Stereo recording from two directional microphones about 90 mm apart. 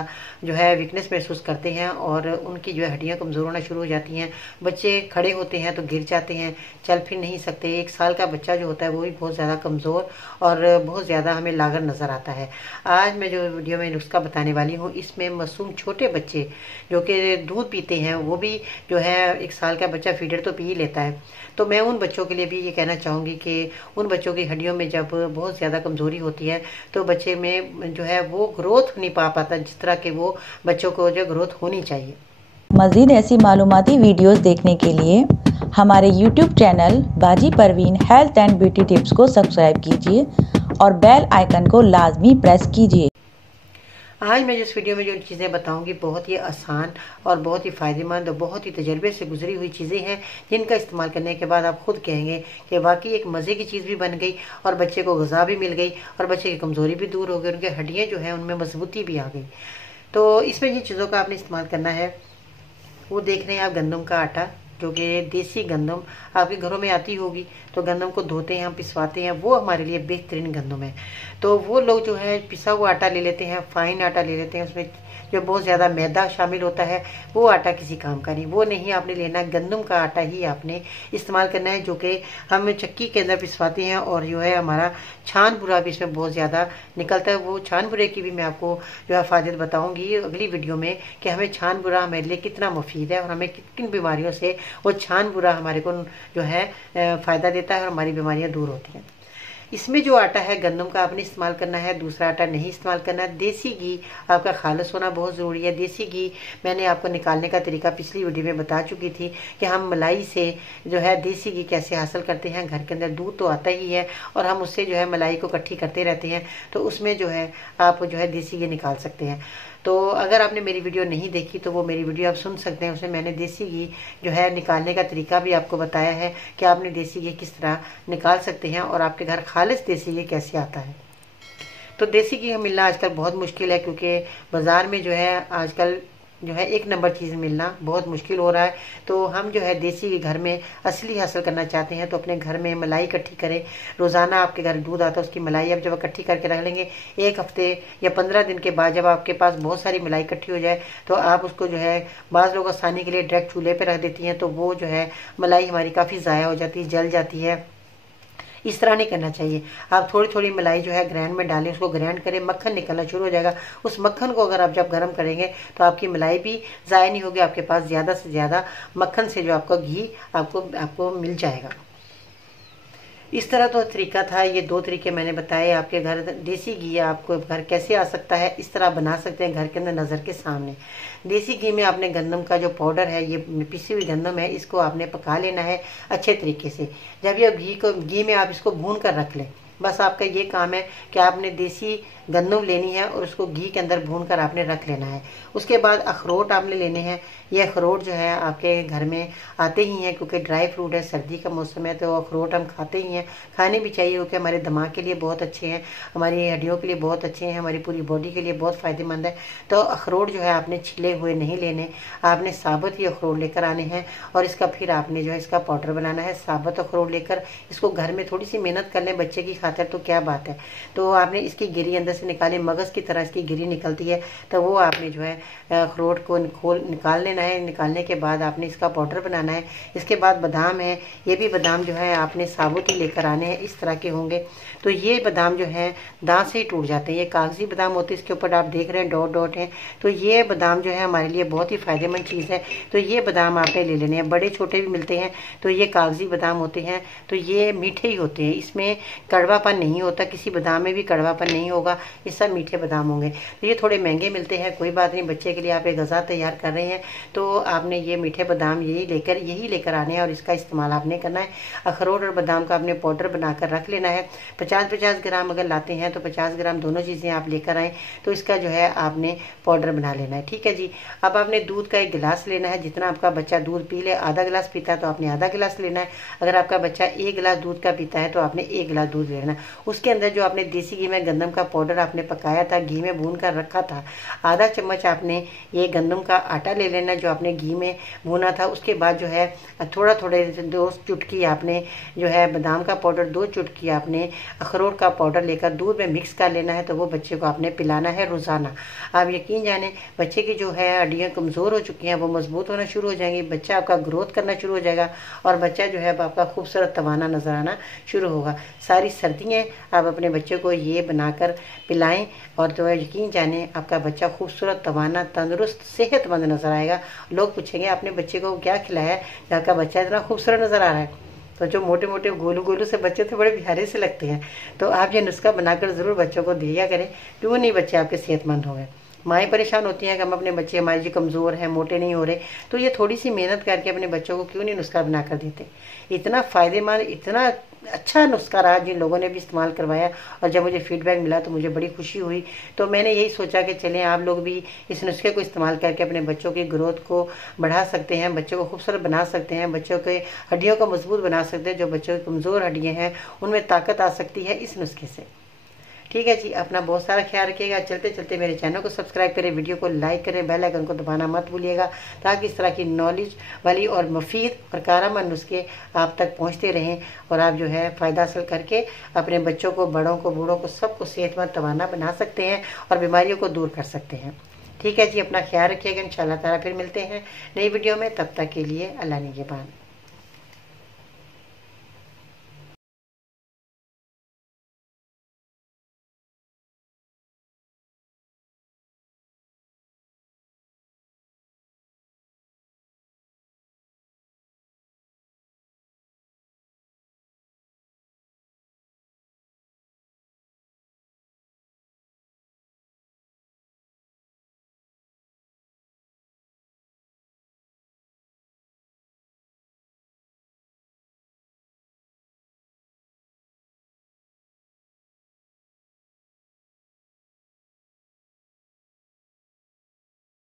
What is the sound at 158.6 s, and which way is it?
Speech, 20° left (ahead or behind).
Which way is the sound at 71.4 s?
10° left (ahead or behind).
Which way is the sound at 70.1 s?
25° left (ahead or behind).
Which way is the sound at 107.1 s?
25° left (ahead or behind).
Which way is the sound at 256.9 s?
15° left (ahead or behind).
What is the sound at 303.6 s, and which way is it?
Speech, 20° left (ahead or behind).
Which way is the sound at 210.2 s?
25° left (ahead or behind).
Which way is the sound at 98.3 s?
35° left (ahead or behind).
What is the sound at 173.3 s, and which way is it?
A woman's voice, 20° left (ahead or behind).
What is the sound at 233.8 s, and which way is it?
A woman's voice, 15° left (ahead or behind).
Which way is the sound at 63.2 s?
25° left (ahead or behind).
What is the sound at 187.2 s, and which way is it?
A woman's voice, 40° left (ahead or behind).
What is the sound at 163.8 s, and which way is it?
A woman's voice, 30° left (ahead or behind).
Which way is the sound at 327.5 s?
10° left (ahead or behind).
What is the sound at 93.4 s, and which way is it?
A woman's voice, 20° left (ahead or behind).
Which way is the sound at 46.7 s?
20° left (ahead or behind).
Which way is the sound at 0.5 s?
20° left (ahead or behind).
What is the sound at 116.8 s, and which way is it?
A woman's voice, 25° left (ahead or behind).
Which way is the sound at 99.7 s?
25° left (ahead or behind).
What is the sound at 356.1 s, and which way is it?
A woman's voice, 25° left (ahead or behind).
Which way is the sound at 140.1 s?
30° left (ahead or behind).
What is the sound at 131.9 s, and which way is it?
A woman's voice, 15° left (ahead or behind).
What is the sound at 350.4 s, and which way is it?
A woman's voice, 35° left (ahead or behind).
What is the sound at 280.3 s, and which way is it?
Speech, 25° left (ahead or behind).